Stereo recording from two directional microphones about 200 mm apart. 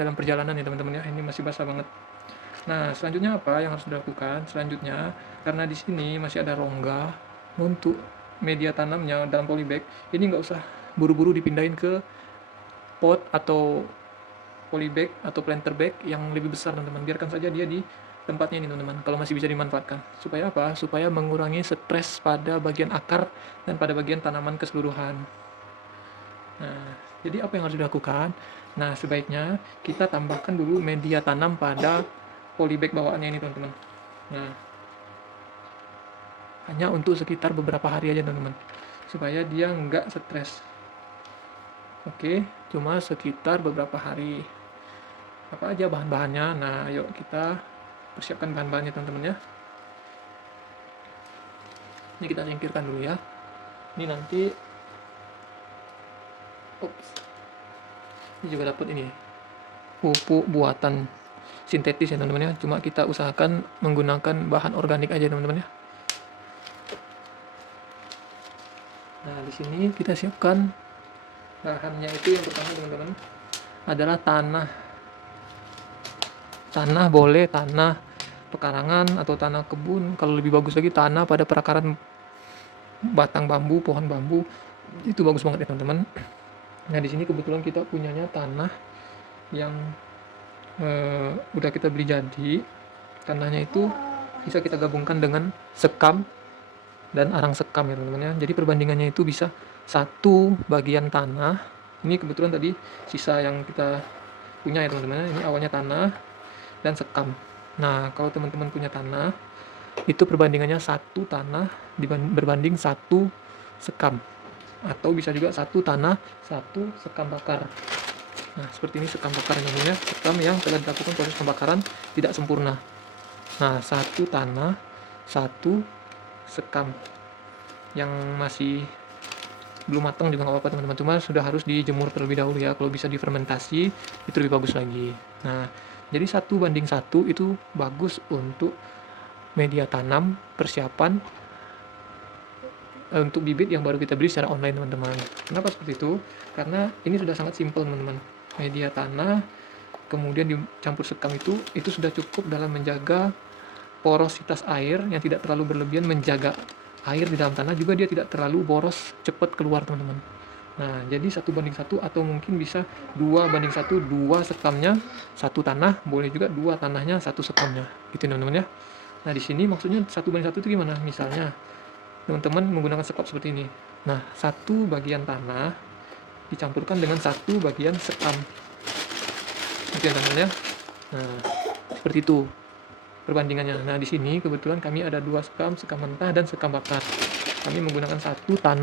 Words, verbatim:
dalam perjalanan ya teman-teman ya, ini masih basah banget. Nah, selanjutnya apa yang harus dilakukan? Selanjutnya, karena di sini masih ada rongga untuk media tanamnya dalam polybag, ini nggak usah buru-buru dipindahin ke pot atau polybag atau planter bag yang lebih besar teman-teman. Biarkan saja dia di tempatnya ini teman-teman, kalau masih bisa dimanfaatkan. Supaya apa? Supaya mengurangi stres pada bagian akar dan pada bagian tanaman keseluruhan. Nah, jadi apa yang harus dilakukan? Nah, sebaiknya kita tambahkan dulu media tanam pada polybag bawaannya ini teman-teman. Nah, hanya untuk sekitar beberapa hari aja teman-teman, supaya dia nggak stres. Oke, cuma sekitar beberapa hari. Apa aja bahan-bahannya? Nah, yuk kita persiapkan bahan-bahannya teman-teman ya. Ini kita singkirkan dulu ya. Ini nanti Ups. Ini juga dapat ini pupuk buatan sintetis ya teman-teman ya. Cuma kita usahakan menggunakan bahan organik aja teman-teman ya. Nah, di sini kita siapkan bahannya itu. Yang pertama teman-teman adalah tanah. Tanah boleh tanah pekarangan atau tanah kebun. Kalau lebih bagus lagi tanah pada perakaran batang bambu, pohon bambu. Itu bagus banget ya teman-teman. Nah, di sini kebetulan kita punyanya tanah yang uh, udah kita beli jadi. Tanahnya itu bisa kita gabungkan dengan sekam dan arang sekam ya teman-teman ya. Jadi perbandingannya itu bisa satu bagian tanah. Ini kebetulan tadi sisa yang kita punya ya teman-teman. Ini awalnya tanah dan sekam. Nah, kalau teman-teman punya tanah, itu perbandingannya satu tanah berbanding satu sekam. Atau bisa juga satu tanah, satu sekam bakar. Nah, seperti ini sekam bakar namanya, sekam yang telah dilakukan proses pembakaran tidak sempurna. Nah, satu tanah, satu sekam. Yang masih belum matang juga nggak apa-apa teman-teman. Cuma sudah harus dijemur terlebih dahulu ya. Kalau bisa difermentasi, itu lebih bagus lagi. Nah, jadi satu banding satu itu bagus untuk media tanam persiapan untuk bibit yang baru kita beli secara online teman-teman. Kenapa seperti itu? Karena ini sudah sangat simpel teman-teman. Media tanah kemudian dicampur sekam itu itu sudah cukup dalam menjaga porositas air yang tidak terlalu berlebihan, menjaga air di dalam tanah juga dia tidak terlalu boros cepat keluar teman-teman. Nah, jadi satu banding satu atau mungkin bisa dua banding satu, dua sekamnya, satu tanah, boleh juga dua tanahnya, satu sekamnya, gitu teman-teman ya. Nah, di sini maksudnya satu banding satu itu gimana? Misalnya, teman-teman menggunakan sekop seperti ini. Nah, satu bagian tanah dicampurkan dengan satu bagian sekam, gitu teman-teman ya. Nah, seperti itu perbandingannya. Nah, di sini kebetulan kami ada dua sekam, sekam mentah dan sekam bakar. Kami menggunakan satu tanah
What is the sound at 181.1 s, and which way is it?
Speech, 55° right (ahead or behind).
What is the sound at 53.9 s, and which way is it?
Speech, 25° right (ahead or behind).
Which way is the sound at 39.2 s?
55° right (ahead or behind).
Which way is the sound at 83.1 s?
60° right (ahead or behind).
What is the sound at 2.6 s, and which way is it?
Speech, 55° right (ahead or behind).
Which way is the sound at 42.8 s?
60° right (ahead or behind).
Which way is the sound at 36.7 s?
60° right (ahead or behind).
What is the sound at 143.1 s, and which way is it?
Speech, 60° right (ahead or behind).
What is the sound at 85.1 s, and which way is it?
Speech, 60° right (ahead or behind).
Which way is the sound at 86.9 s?
50° right (ahead or behind).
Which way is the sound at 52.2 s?
55° right (ahead or behind).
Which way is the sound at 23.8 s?
60° right (ahead or behind).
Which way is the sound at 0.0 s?
60° right (ahead or behind).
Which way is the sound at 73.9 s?
50° right (ahead or behind).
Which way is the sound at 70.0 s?
60° right (ahead or behind).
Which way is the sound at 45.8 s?
60° right (ahead or behind).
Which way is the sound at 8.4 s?
55° right (ahead or behind).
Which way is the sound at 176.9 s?
55° right (ahead or behind).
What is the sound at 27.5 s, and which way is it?
Speech, 60° right (ahead or behind).